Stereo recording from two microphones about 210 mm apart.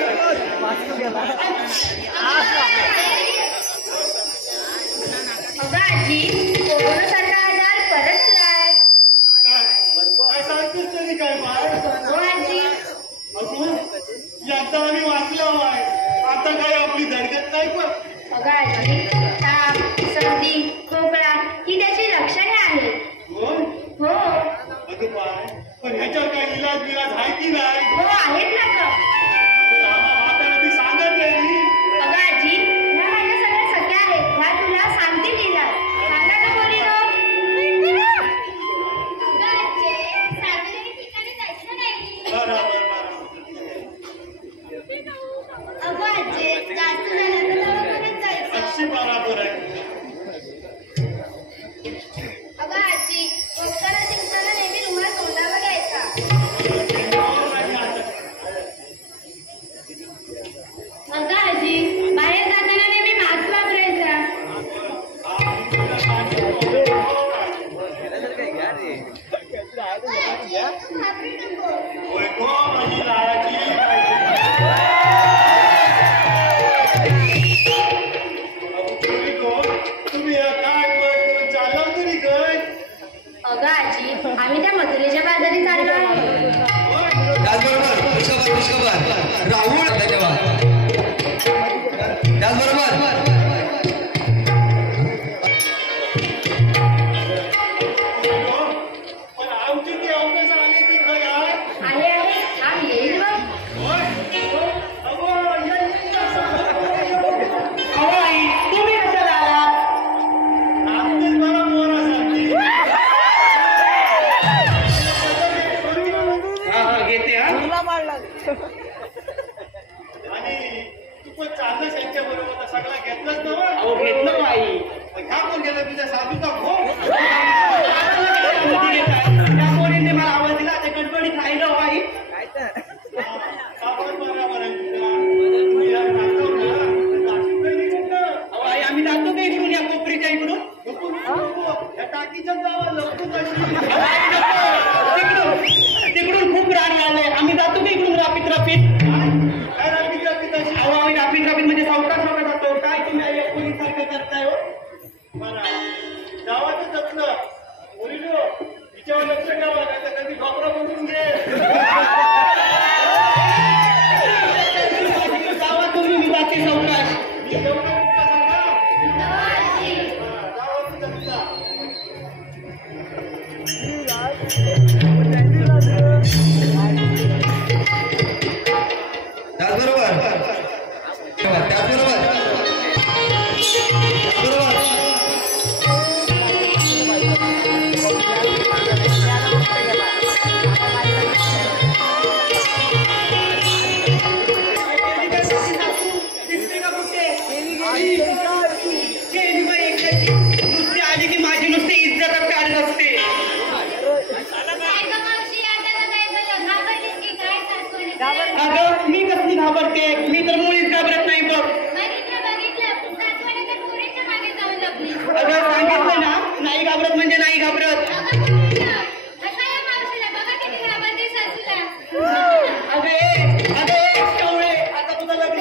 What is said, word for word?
आजी कोरोना सारखा आजार परत आलाय. काय सांगतेस तरी काय बाय? हो आजी. अगो एकदा आम्ही वाचलो बाय, आता काय आपली धडकत नाही. पण अगं आजी ताप सर्दी खोकला ही त्याची लक्षणे आहेत. हो हो अगं बाय, पण ह्याच्यावर काय इलाज बिलाज आहे की नाही? हो आहेत ना ग. आता नदी सांगत नाही. अगं आजी ह्या माझ्या सगळ्या सख्या आहेत, ह्या तुला सांगतील इलाज. सांगा ना बोली ग. अगं आजी सार्वजनिक ठिकाणी जायचं नाही. अगं आजी जास्त झालं तर दवाखान्यात जायचं. अशी बरोबर आहे. अगं आजी डॉक्टरला शिंकताना नेहमी रुमाल तोंडावर घ्यायचा. अगं आजी बाहेर जाताना नेहमी मास्क वापरायचा. अगं आजी आम्ही त्या मथुरेच्या बाजारी चाललो आहे. राहुल त्याचबरोबर तिकडून खूप रान आले. आम्ही जातो की इकडून रापीत रापीत. अहो आम्ही रापीत रापीत म्हणजे सावकाश सावकाश जातो. काय तुम्ही पोलीस सारखं करताय हो? गावातच जपलं मुलीनो तिच्यावर लक्ष ठेवा, नाही तर कधी डॉक्टर बघून घे. गावात तुम्ही मी जाते सावकाश. त्याचबरोबर त्याचबरोबर नुसते आली की माझी नुसती इज्जत काढत असते. अगं मी कसली घाबरते? मी तर मुळीच घाबरत नाही. बघ अगं सांगितलं ना नाही घाबरत म्हणजे नाही घाबरत. अगं अगं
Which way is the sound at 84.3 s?
45° right (ahead or behind).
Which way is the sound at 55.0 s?
45° right (ahead or behind).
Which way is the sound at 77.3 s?
30° left (ahead or behind).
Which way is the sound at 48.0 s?
30° left (ahead or behind).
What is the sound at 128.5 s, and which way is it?
Music, 30° left (ahead or behind).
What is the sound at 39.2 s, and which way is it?
Child singing, 30° left (ahead or behind).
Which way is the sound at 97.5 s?
30° left (ahead or behind).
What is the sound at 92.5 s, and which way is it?
Music, 30° left (ahead or behind).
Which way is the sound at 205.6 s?
30° left (ahead or behind).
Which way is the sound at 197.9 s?
30° left (ahead or behind).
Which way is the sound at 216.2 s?
45° right (ahead or behind).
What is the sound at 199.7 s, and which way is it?
Music, 30° left (ahead or behind).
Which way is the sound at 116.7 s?
30° left (ahead or behind).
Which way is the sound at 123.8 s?
30° left (ahead or behind).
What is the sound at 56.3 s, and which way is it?
Tabla, 45° right (ahead or behind).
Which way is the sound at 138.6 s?
30° left (ahead or behind).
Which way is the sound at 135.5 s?
25° left (ahead or behind).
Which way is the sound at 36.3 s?
30° left (ahead or behind).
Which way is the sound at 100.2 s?
30° left (ahead or behind).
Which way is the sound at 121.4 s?
30° left (ahead or behind).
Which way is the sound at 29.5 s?
30° left (ahead or behind).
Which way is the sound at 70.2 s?
30° left (ahead or behind).